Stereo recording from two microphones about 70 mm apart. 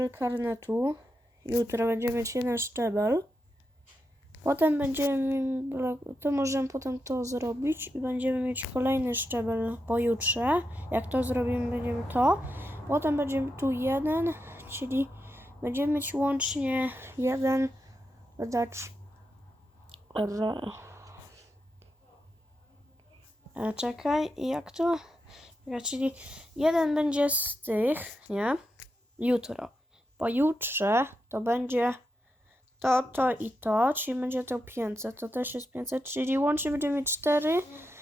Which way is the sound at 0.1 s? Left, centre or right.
Right.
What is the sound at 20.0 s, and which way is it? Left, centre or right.
Speech, right.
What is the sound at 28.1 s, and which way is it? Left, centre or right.
Speech, centre.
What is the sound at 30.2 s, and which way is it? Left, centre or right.
Speech, right.